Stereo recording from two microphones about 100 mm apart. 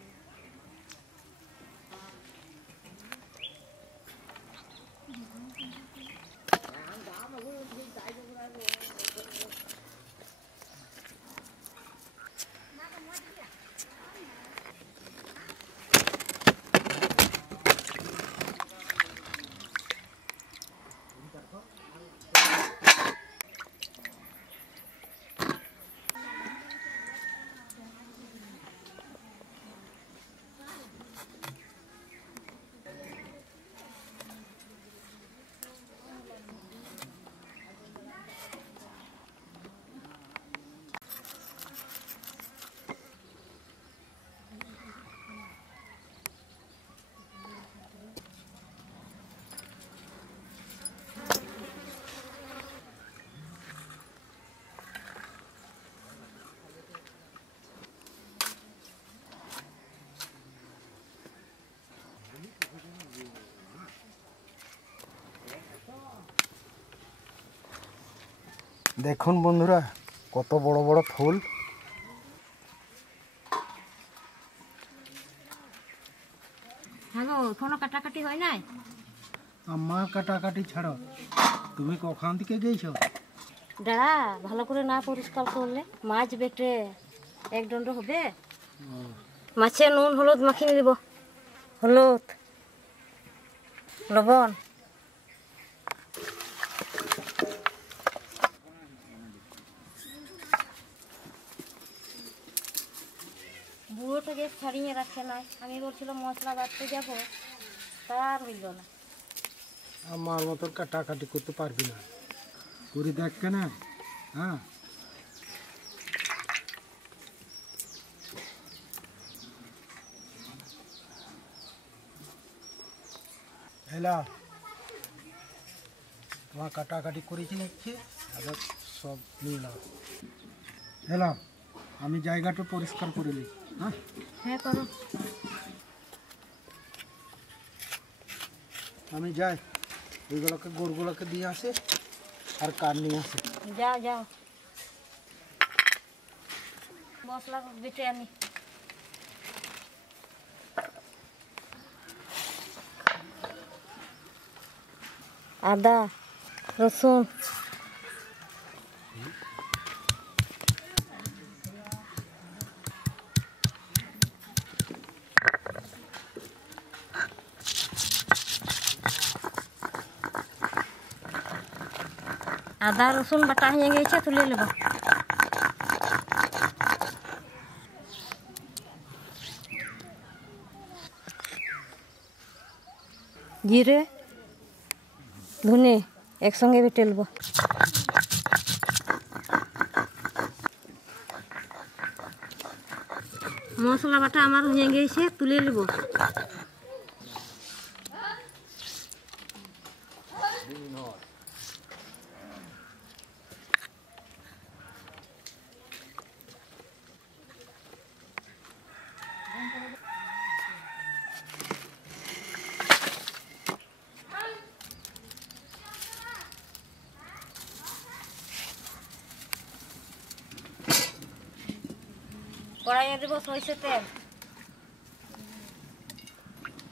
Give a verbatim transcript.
দেখুন বন্ধুরা কত বড় বড় ফুল। হ্যালো, কোনো কাটাকাটি হয় নাই? আমার কাটাকাটি ছাড়ো, তুমি কখন থেকে গেছো? দাঁড়া, ভালো করে না পরিষ্কার করলে মাছ বেটে এক দণ্ড হবে। মাছে নুন হলুদ মাখিয়ে দিব, হলুদ লবণ বুড়োটা গ্যাস ছাড়িয়ে রাখছে না। আমি বলছিলাম মশলা বাটতে যাবো, তার হইল না। আমার মতো কাটাকাটি করতে পারবি না, করে দেখ কেন। হ্যাঁ, হ্যালো, তোমার কাটাকাটি করেছি নিচ্ছি, আবার সব নিলাম। হ্যালো, আমি জায়গাটা পরিষ্কার করে নিই। হ্যাঁ হ্যাঁ করো, আমি যাই, ওইগুলোকে গরুগুলোকে দিয়ে আসে আর কার নিয়ে আসে। যাও যাও, মশলা বেটে আনি। আদা রসুন আদা রসুন বাটা হয়ে গেছে, তুলে নেব। জিরে ধনে একসঙ্গে বেটে নেব। মশলা বাটা আমার হয়ে গেছে, তুলে নেব। কড়াইয়ে দেবো সরষের তেল।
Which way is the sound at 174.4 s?
15° left (ahead or behind).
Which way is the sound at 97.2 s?
5° right (ahead or behind).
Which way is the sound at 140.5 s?
Centre (ahead or behind).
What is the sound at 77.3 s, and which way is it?
Speech, 15° right (ahead or behind).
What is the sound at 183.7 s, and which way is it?
Speech, 40° right (ahead or behind).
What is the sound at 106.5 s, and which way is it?
Speech, 10° left (ahead or behind).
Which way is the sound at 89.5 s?
Centre (ahead or behind).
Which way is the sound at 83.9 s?
Centre (ahead or behind).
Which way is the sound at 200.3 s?
50° left (ahead or behind).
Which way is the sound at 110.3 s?
20° left (ahead or behind).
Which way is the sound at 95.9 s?
5° right (ahead or behind).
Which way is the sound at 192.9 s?
5° right (ahead or behind).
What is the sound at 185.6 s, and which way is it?
Speech, 40° right (ahead or behind).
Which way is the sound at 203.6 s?
Centre (ahead or behind).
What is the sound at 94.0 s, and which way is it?
Speech, 25° right (ahead or behind).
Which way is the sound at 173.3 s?
15° left (ahead or behind).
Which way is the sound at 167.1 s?
5° left (ahead or behind).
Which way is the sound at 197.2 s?
10° left (ahead or behind).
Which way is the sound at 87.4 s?
10° left (ahead or behind).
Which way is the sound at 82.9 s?
10° right (ahead or behind).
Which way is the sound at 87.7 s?
10° right (ahead or behind).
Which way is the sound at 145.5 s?
10° left (ahead or behind).